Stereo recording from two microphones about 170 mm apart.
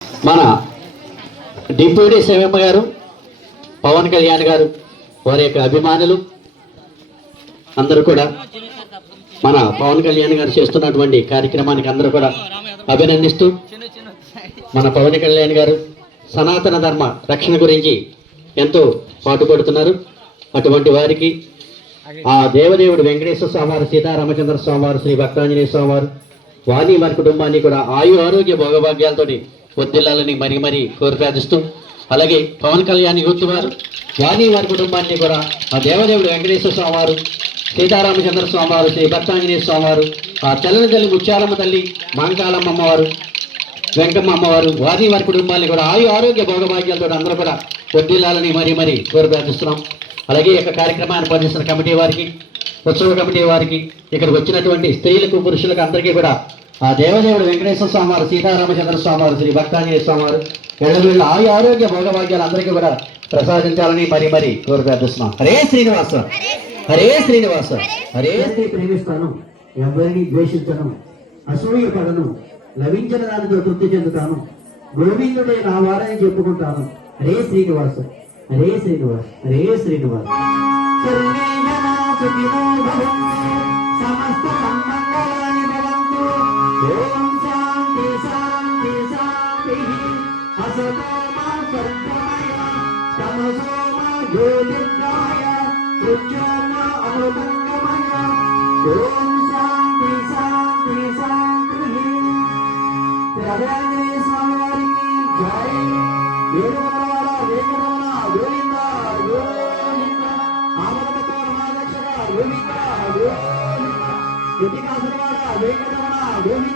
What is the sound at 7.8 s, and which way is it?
A man's voice, 30° left (ahead or behind).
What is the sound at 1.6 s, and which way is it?
Speech, 45° left (ahead or behind).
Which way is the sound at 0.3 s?
45° left (ahead or behind).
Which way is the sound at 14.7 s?
70° left (ahead or behind).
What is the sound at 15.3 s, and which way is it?
A man's voice, 25° left (ahead or behind).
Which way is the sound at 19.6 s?
50° left (ahead or behind).